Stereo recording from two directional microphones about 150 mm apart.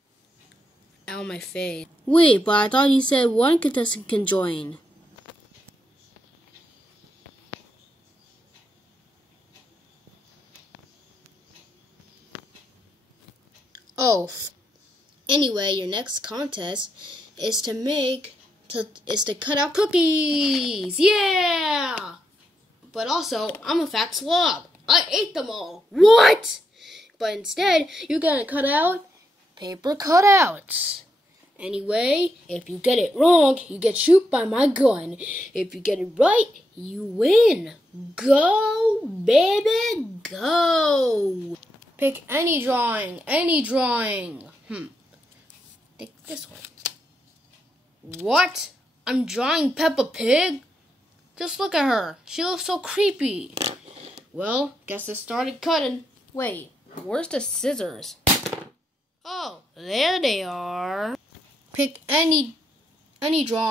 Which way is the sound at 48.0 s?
10° right (ahead or behind).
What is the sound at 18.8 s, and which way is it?
A woman's voice, 30° right (ahead or behind).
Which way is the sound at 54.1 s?
10° right (ahead or behind).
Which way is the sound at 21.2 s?
5° right (ahead or behind).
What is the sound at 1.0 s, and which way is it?
A woman's voice, 5° left (ahead or behind).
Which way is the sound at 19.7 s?
5° right (ahead or behind).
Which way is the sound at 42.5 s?
15° right (ahead or behind).